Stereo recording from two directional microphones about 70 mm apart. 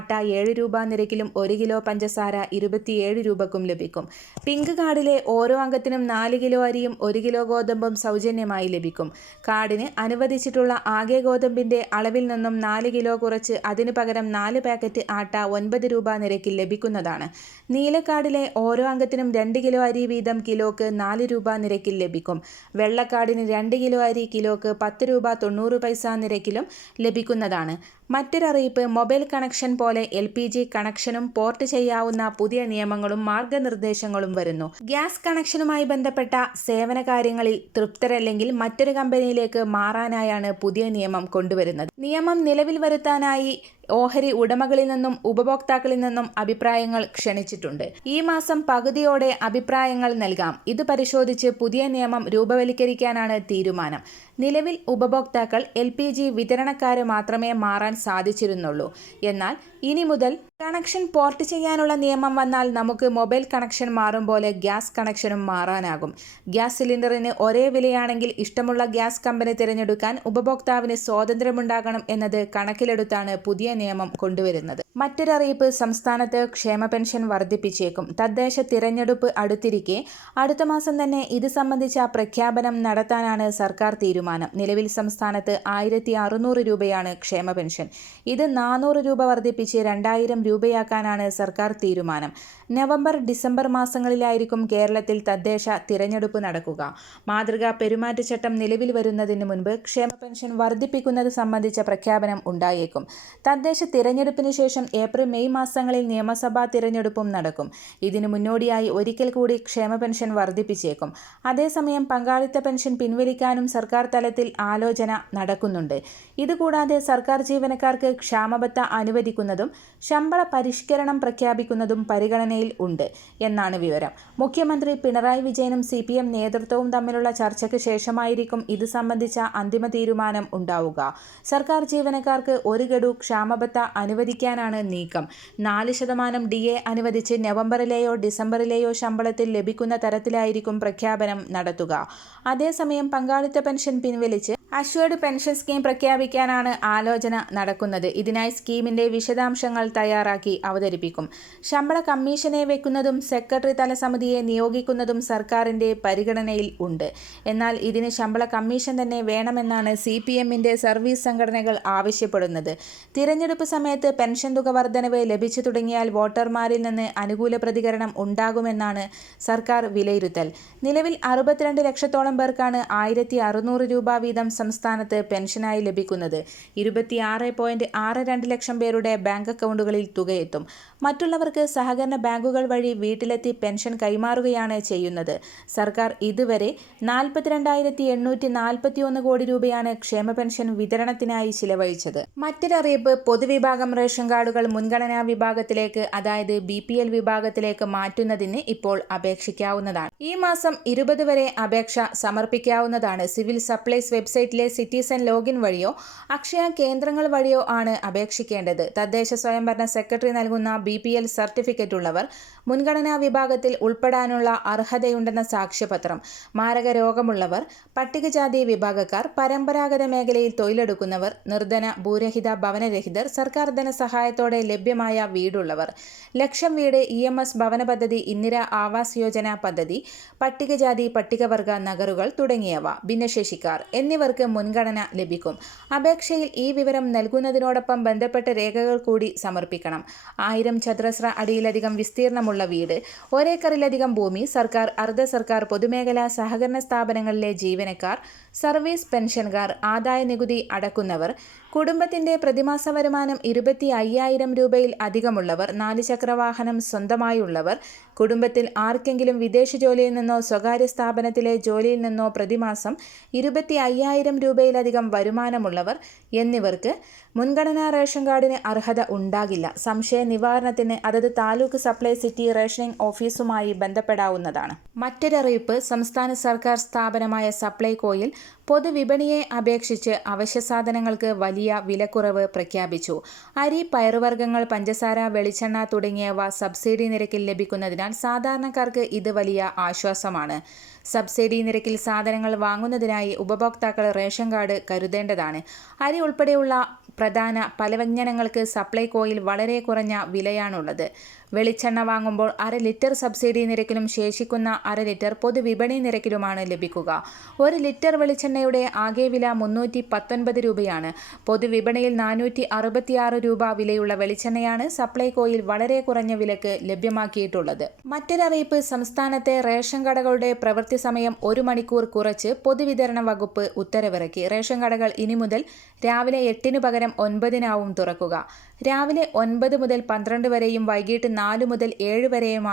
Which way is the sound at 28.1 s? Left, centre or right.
Right.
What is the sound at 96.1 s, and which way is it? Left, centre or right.
Speech, right.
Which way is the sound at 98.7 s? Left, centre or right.
Right.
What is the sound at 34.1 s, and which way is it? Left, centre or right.
Speech, right.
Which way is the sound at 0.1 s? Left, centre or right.
Right.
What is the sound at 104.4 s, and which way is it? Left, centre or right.
Speech, right.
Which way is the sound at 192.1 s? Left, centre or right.
Right.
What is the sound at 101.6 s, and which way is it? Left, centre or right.
A woman's voice, centre.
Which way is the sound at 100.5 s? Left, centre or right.
Right.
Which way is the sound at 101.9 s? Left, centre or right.
Right.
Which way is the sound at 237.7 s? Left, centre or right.
Right.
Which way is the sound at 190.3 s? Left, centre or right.
Right.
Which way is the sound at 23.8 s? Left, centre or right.
Right.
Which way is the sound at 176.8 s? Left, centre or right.
Centre.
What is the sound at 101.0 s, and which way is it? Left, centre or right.
A woman's voice, right.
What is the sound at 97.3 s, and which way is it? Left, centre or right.
Speech, centre.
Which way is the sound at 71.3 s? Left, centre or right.
Right.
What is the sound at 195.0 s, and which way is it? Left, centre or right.
Speech, right.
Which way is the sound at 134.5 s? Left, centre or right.
Centre.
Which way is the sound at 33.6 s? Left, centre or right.
Right.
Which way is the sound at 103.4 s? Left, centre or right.
Right.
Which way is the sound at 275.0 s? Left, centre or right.
Right.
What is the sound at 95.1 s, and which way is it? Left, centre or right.
Speech, right.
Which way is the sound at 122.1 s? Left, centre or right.
Right.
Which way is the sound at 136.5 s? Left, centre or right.
Right.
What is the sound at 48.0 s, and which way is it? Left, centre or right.
A woman's voice, right.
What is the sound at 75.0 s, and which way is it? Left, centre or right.
A woman's voice, right.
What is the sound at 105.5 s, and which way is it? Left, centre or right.
A woman's voice, right.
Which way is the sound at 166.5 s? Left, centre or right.
Centre.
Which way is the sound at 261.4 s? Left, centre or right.
Right.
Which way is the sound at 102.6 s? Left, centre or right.
Right.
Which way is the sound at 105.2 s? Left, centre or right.
Right.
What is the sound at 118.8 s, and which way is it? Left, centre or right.
A woman's voice, right.